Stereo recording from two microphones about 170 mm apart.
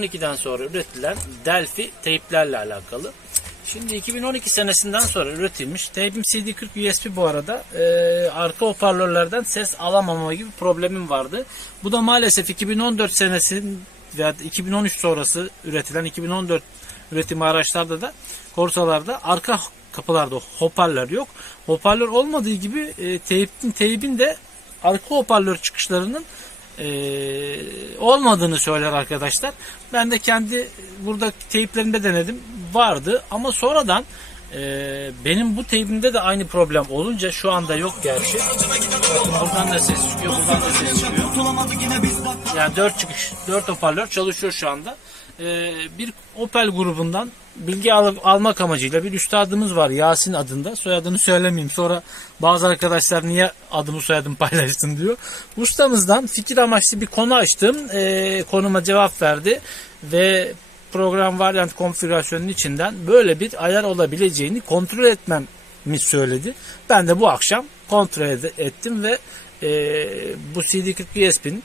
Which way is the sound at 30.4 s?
10° left (ahead or behind).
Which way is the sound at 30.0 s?
25° left (ahead or behind).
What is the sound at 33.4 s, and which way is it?
A man's voice, 10° left (ahead or behind).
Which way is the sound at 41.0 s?
40° left (ahead or behind).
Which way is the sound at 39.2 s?
Centre (ahead or behind).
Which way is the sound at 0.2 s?
5° left (ahead or behind).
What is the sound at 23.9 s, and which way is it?
A man's voice, 10° left (ahead or behind).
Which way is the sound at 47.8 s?
10° left (ahead or behind).